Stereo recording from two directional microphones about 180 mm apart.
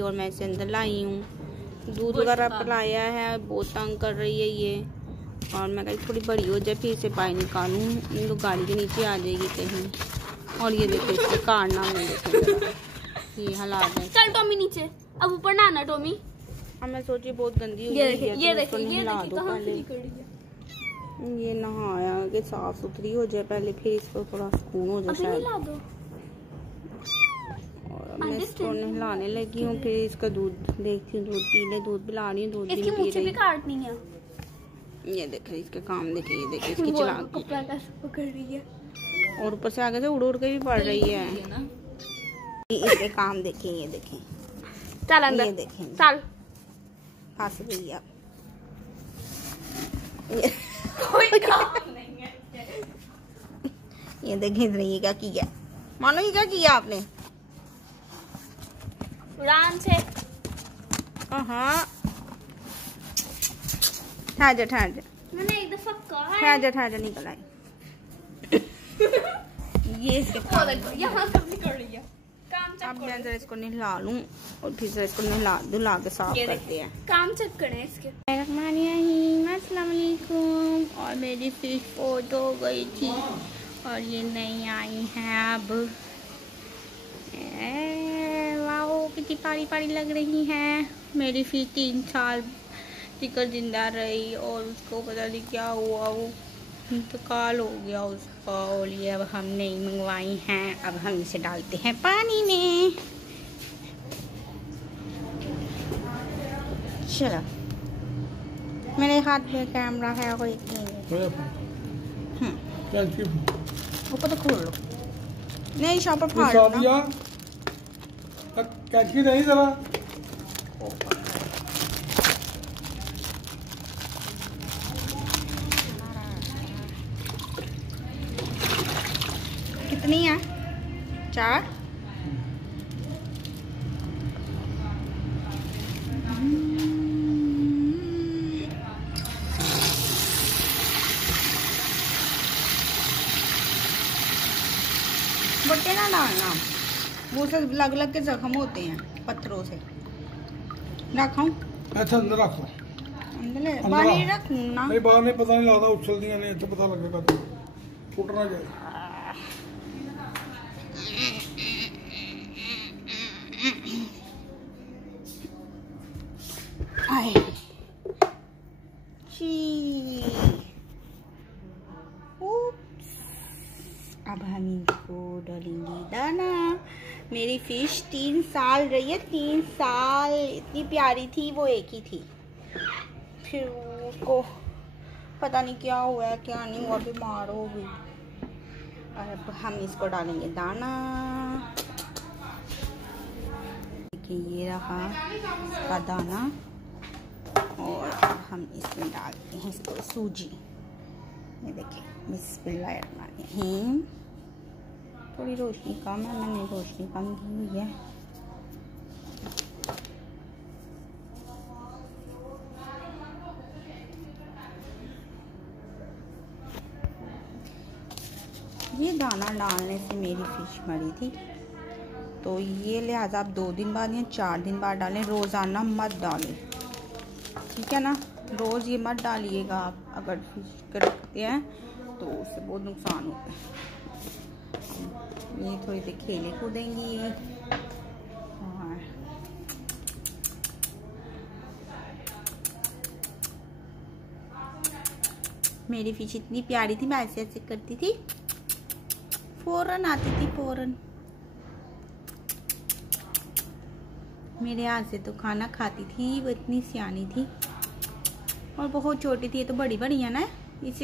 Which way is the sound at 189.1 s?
5° left (ahead or behind).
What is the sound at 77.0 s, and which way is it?
A woman's voice, 40° right (ahead or behind).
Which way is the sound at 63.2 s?
50° right (ahead or behind).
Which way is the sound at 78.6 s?
5° right (ahead or behind).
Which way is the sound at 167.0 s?
15° right (ahead or behind).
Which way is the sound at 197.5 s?
Centre (ahead or behind).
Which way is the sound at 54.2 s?
15° left (ahead or behind).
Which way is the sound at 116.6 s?
25° right (ahead or behind).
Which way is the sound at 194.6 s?
10° left (ahead or behind).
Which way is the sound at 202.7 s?
15° left (ahead or behind).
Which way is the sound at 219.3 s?
15° left (ahead or behind).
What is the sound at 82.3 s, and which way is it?
A woman's voice, 5° right (ahead or behind).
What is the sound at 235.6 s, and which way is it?
Speech, 15° left (ahead or behind).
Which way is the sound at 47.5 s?
15° left (ahead or behind).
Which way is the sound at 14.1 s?
30° right (ahead or behind).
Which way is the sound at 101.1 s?
10° left (ahead or behind).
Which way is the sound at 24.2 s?
15° left (ahead or behind).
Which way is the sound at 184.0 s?
10° left (ahead or behind).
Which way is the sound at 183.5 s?
Centre (ahead or behind).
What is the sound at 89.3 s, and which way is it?
A woman's voice, centre (ahead or behind).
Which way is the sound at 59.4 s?
45° right (ahead or behind).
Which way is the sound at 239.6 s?
10° left (ahead or behind).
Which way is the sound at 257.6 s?
Centre (ahead or behind).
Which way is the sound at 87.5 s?
5° right (ahead or behind).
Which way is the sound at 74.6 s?
20° left (ahead or behind).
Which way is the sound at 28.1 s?
10° left (ahead or behind).